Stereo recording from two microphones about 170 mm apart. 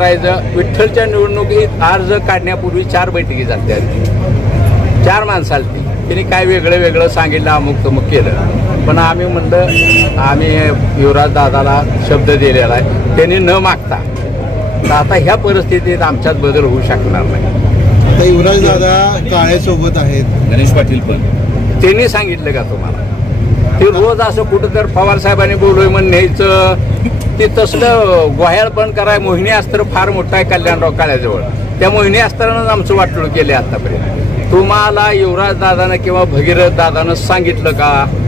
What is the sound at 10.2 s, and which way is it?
Speech, 20° left (ahead or behind).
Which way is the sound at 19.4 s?
55° left (ahead or behind).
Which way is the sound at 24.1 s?
15° left (ahead or behind).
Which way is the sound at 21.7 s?
20° left (ahead or behind).